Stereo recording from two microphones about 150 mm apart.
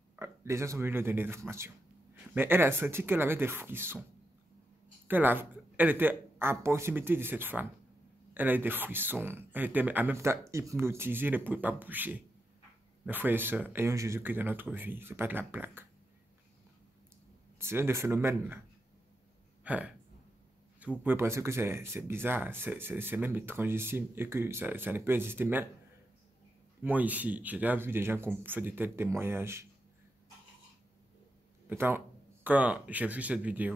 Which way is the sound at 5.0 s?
10° right (ahead or behind).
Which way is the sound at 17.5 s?
15° right (ahead or behind).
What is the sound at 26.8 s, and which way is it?
Speech, 10° right (ahead or behind).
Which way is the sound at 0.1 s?
20° right (ahead or behind).